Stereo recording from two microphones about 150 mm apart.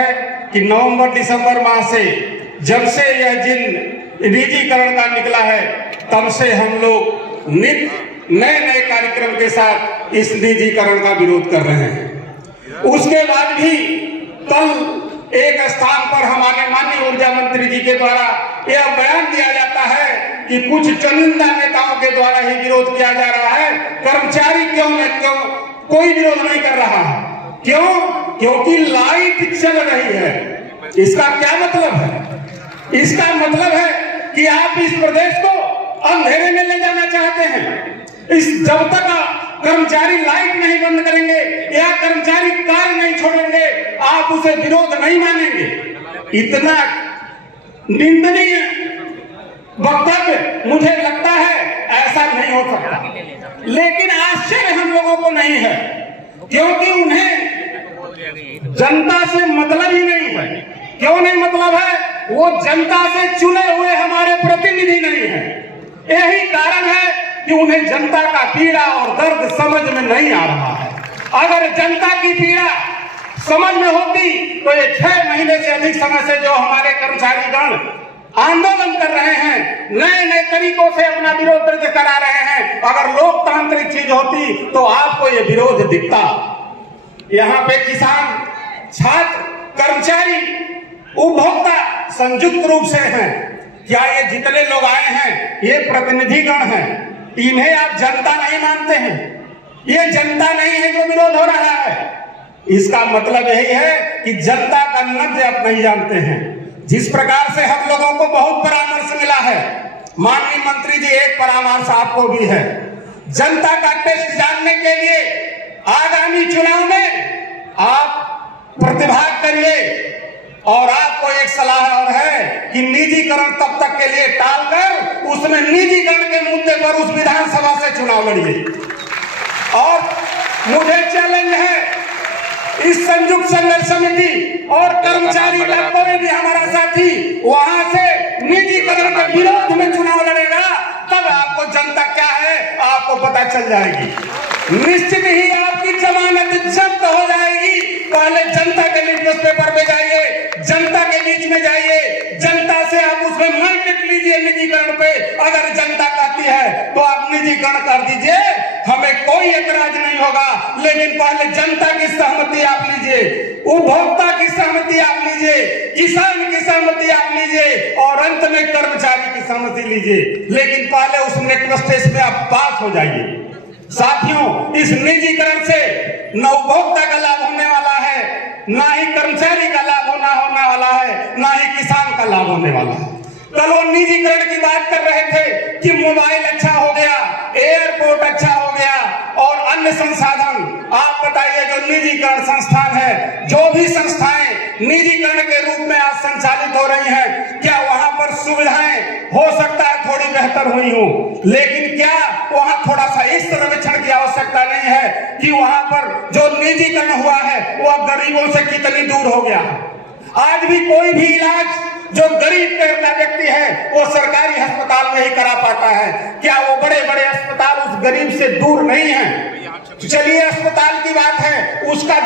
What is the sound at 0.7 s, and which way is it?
A man's voice, 55° left (ahead or behind).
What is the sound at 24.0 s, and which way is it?
A man's voice, 55° left (ahead or behind).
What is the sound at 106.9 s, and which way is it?
A man's voice, 50° left (ahead or behind).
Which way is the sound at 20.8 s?
55° left (ahead or behind).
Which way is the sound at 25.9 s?
50° left (ahead or behind).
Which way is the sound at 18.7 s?
55° left (ahead or behind).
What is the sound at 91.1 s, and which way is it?
A man's voice, 50° left (ahead or behind).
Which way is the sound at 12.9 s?
50° left (ahead or behind).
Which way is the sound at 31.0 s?
55° left (ahead or behind).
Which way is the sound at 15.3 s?
50° left (ahead or behind).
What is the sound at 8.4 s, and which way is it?
A man's voice, 45° left (ahead or behind).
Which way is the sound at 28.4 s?
50° left (ahead or behind).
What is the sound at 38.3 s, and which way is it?
A man's voice, 50° left (ahead or behind).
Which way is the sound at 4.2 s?
55° left (ahead or behind).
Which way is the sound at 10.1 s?
50° left (ahead or behind).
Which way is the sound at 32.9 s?
50° left (ahead or behind).